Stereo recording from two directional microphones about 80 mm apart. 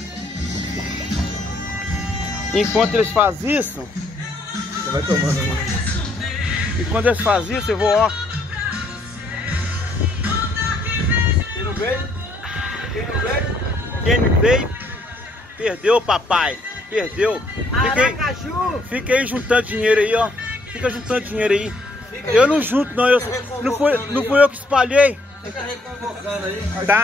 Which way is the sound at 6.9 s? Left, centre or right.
Centre.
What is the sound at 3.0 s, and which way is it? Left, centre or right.
Speech, right.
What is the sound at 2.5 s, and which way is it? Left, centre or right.
Speech, centre.